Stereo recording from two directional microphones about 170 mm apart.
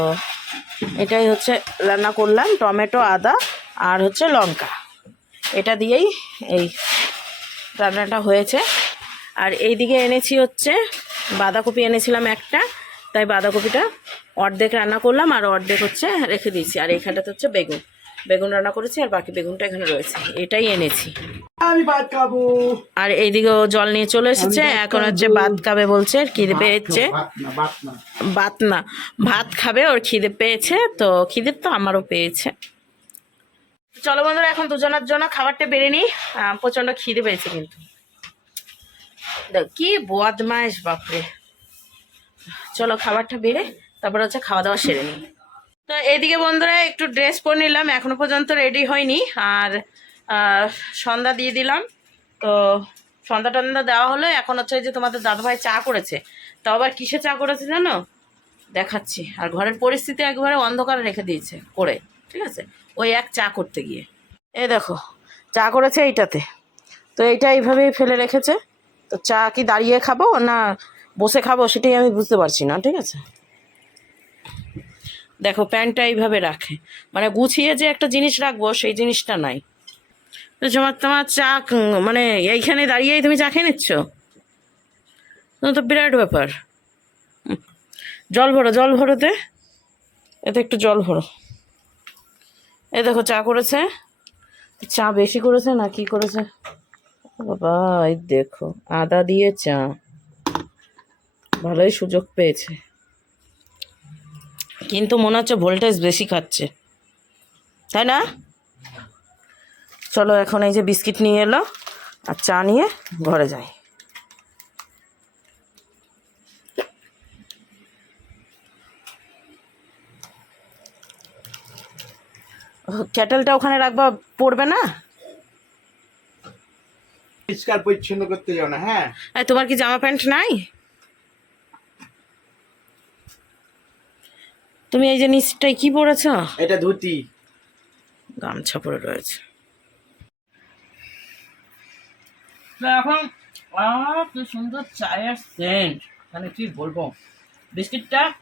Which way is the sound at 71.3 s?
10° right (ahead or behind).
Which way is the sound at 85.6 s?
Centre (ahead or behind).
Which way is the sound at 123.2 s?
20° right (ahead or behind).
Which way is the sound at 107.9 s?
5° right (ahead or behind).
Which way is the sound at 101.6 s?
15° left (ahead or behind).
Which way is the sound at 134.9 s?
Centre (ahead or behind).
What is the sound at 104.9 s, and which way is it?
Speech, centre (ahead or behind).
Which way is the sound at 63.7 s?
5° right (ahead or behind).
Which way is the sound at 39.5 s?
5° right (ahead or behind).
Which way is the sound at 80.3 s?
Centre (ahead or behind).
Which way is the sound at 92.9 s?
Centre (ahead or behind).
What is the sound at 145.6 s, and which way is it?
Speech, 10° right (ahead or behind).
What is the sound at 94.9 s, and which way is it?
Speech, 15° left (ahead or behind).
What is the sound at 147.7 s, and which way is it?
Speech, 5° right (ahead or behind).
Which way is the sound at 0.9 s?
Centre (ahead or behind).